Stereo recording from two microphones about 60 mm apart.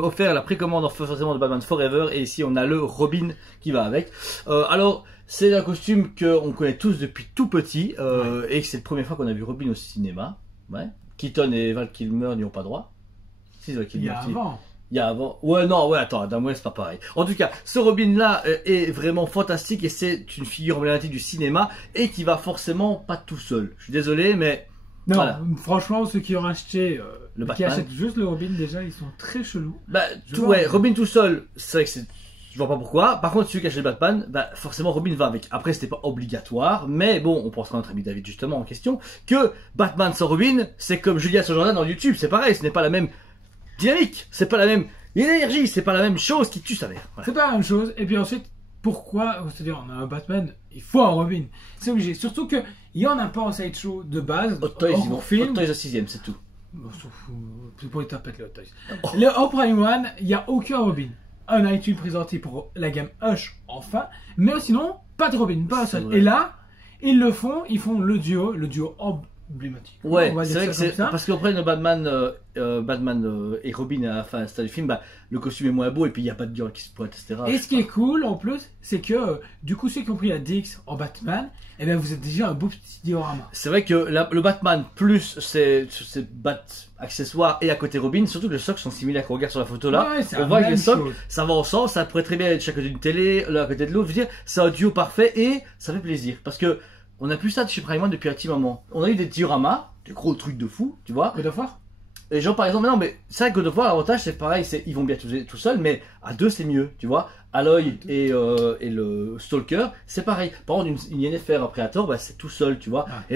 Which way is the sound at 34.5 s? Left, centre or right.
Right.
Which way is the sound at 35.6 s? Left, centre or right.
Right.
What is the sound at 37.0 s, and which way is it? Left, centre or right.
Speech, right.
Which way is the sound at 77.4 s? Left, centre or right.
Left.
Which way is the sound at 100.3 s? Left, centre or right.
Right.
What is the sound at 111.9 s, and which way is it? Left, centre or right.
Speech, right.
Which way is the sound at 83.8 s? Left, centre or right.
Right.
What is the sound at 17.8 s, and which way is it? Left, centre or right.
Speech, right.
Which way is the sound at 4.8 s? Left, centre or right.
Right.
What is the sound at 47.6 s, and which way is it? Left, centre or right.
Speech, left.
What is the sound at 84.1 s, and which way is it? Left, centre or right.
Speech, right.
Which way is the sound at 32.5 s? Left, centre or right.
Right.